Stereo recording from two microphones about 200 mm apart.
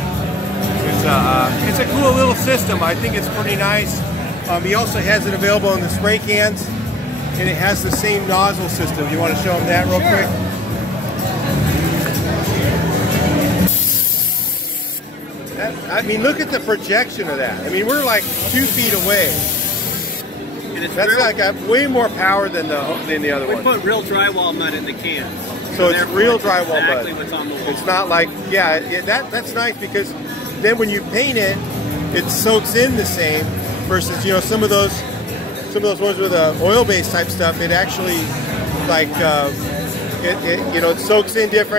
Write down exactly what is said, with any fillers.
It's a, uh, it's a cool little system. I think it's pretty nice. Um, he also has it available in the spray cans, and it has the same nozzle system. You want to show them that real sure. quick? That, I mean, look at the projection of that. I mean, we're like two feet away. And it's That's real, like got way more power than the than the other we one. We put real drywall mud in the cans. So, so it's real drywall exactly mud. What's on the wall. It's not like, yeah, it, that that's nice because then when you paint it, it soaks in the same. Versus, you know, some of those some of those ones with uh, oil-based type stuff, it actually like uh, it, it you know it soaks in different.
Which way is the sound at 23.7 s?
60° left (ahead or behind).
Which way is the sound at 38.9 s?
20° left (ahead or behind).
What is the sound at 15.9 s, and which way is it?
Speech, 15° left (ahead or behind).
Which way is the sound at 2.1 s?
5° left (ahead or behind).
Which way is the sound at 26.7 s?
60° left (ahead or behind).